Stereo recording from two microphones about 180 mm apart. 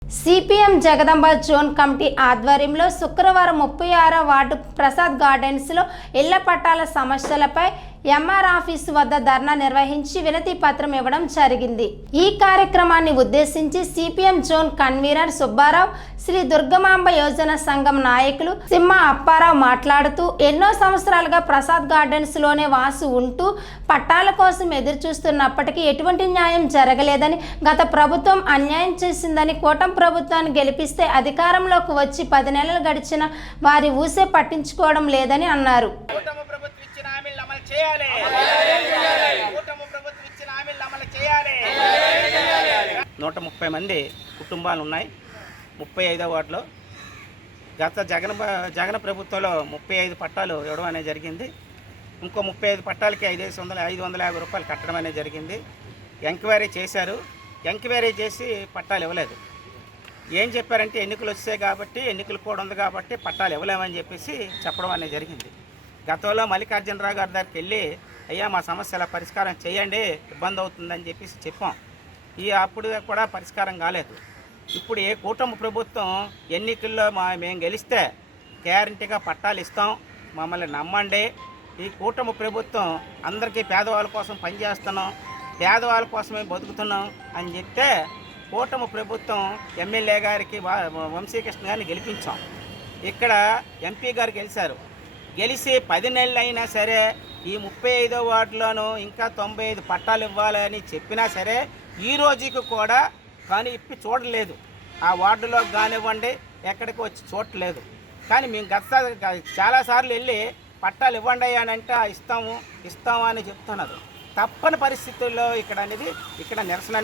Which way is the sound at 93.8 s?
15° left (ahead or behind).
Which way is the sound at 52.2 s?
15° left (ahead or behind).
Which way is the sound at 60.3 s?
15° left (ahead or behind).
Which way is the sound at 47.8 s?
15° left (ahead or behind).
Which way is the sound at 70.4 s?
15° left (ahead or behind).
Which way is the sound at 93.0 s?
15° left (ahead or behind).